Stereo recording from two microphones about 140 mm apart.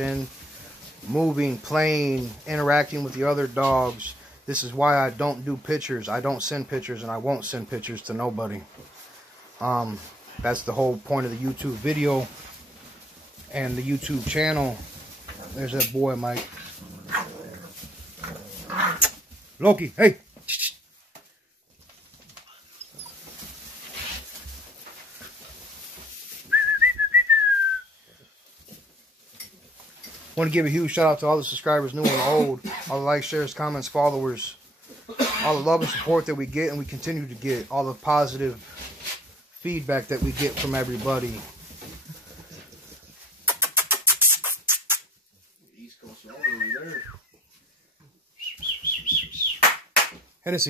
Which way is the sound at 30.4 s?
10° right (ahead or behind).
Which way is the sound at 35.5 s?
5° right (ahead or behind).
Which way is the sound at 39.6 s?
15° right (ahead or behind).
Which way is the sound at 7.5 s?
10° right (ahead or behind).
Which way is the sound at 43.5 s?
15° right (ahead or behind).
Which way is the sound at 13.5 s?
10° right (ahead or behind).